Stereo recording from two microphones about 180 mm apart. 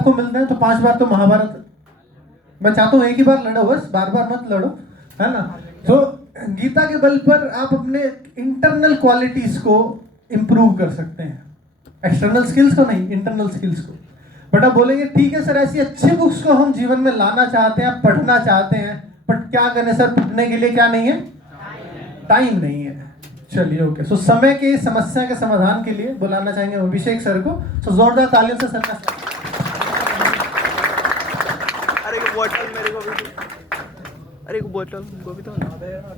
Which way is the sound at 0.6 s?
55° right (ahead or behind).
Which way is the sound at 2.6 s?
55° right (ahead or behind).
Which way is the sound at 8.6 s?
50° right (ahead or behind).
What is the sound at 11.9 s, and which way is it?
A man's voice, 55° right (ahead or behind).